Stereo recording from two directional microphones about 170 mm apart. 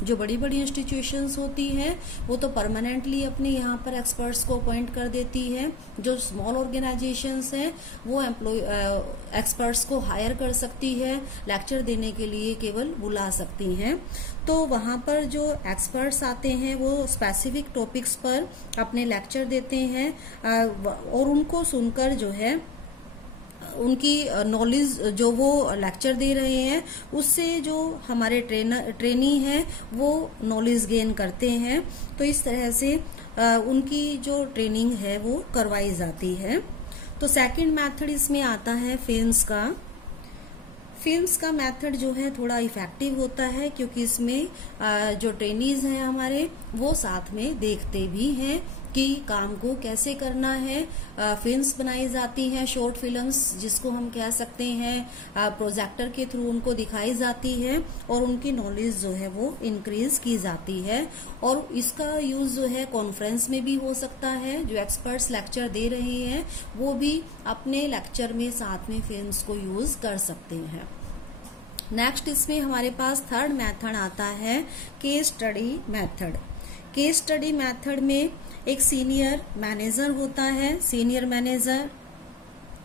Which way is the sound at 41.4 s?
60° left (ahead or behind).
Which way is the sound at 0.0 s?
55° left (ahead or behind).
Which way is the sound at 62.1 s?
50° left (ahead or behind).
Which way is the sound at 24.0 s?
60° left (ahead or behind).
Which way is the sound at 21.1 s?
65° left (ahead or behind).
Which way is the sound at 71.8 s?
55° left (ahead or behind).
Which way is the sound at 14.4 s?
60° left (ahead or behind).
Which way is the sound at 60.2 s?
55° left (ahead or behind).